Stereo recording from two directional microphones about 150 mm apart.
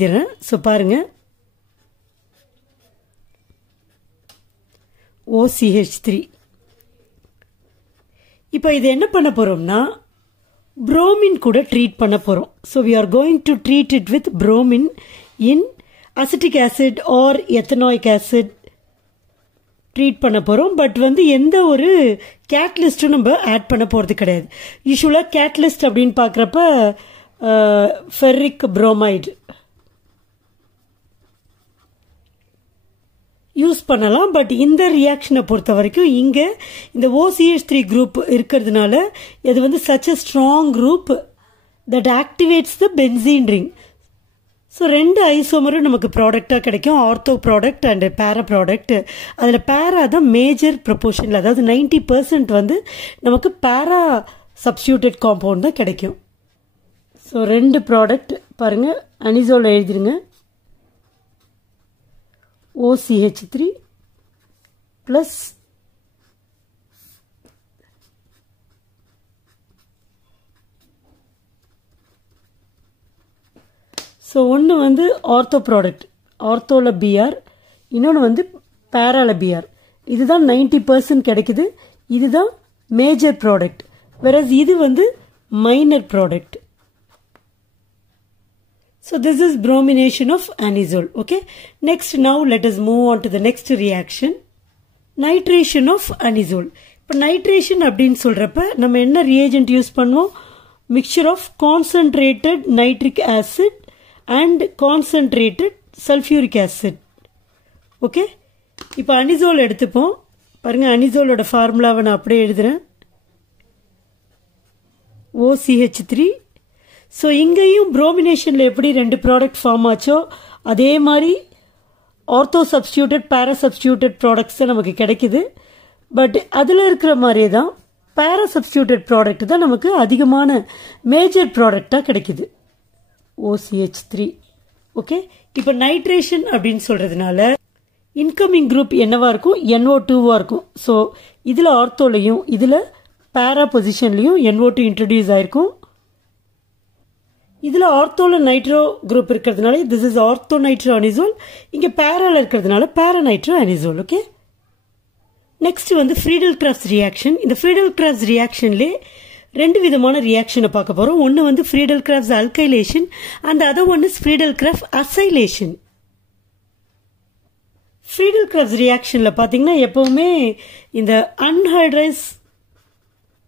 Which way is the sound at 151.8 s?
45° left (ahead or behind).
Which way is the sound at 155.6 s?
50° left (ahead or behind).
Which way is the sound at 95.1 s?
45° left (ahead or behind).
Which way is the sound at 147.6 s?
40° left (ahead or behind).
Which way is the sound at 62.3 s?
30° left (ahead or behind).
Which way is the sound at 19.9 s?
55° left (ahead or behind).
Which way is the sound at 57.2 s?
35° left (ahead or behind).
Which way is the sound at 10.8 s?
55° left (ahead or behind).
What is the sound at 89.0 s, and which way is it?
Speech, 55° left (ahead or behind).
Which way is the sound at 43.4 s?
40° left (ahead or behind).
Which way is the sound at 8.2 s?
65° left (ahead or behind).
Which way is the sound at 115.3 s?
65° left (ahead or behind).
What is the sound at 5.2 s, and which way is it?
A woman's voice, 70° left (ahead or behind).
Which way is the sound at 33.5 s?
35° left (ahead or behind).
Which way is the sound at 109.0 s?
55° left (ahead or behind).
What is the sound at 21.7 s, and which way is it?
Speech, 55° left (ahead or behind).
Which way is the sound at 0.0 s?
60° left (ahead or behind).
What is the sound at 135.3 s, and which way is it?
Speech, 50° left (ahead or behind).